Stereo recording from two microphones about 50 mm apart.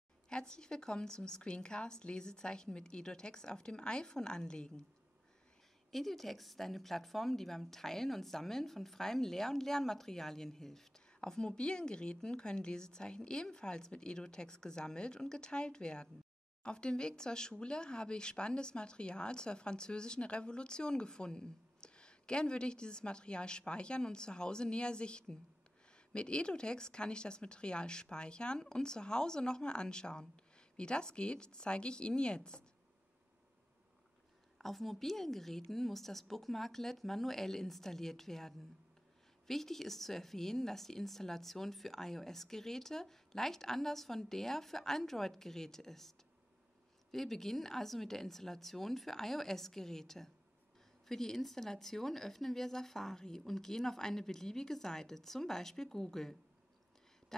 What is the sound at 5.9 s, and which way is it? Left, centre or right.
Speech, centre.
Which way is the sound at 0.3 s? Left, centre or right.
Centre.